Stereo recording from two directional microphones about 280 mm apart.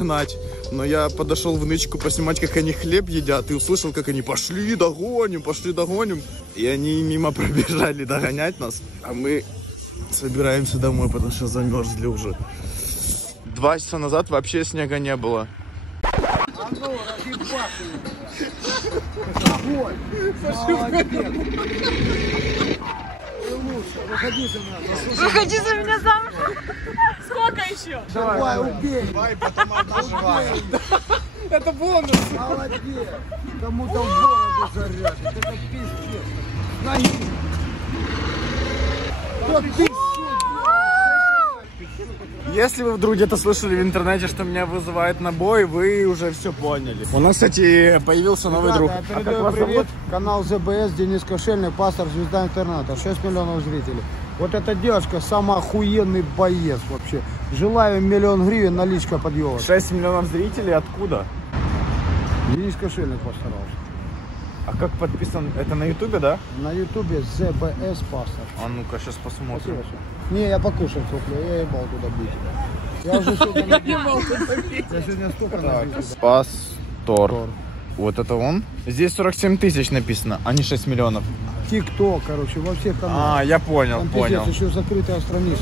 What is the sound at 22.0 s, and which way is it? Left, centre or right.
Vehicle, left.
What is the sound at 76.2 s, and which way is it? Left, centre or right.
Speech, centre.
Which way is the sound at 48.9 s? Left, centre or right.
Centre.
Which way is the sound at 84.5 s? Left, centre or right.
Left.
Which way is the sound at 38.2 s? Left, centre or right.
Centre.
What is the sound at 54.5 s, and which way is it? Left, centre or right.
Speech, centre.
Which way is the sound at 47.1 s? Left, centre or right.
Right.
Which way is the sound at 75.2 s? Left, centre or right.
Left.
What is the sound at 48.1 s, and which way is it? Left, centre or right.
Speech, centre.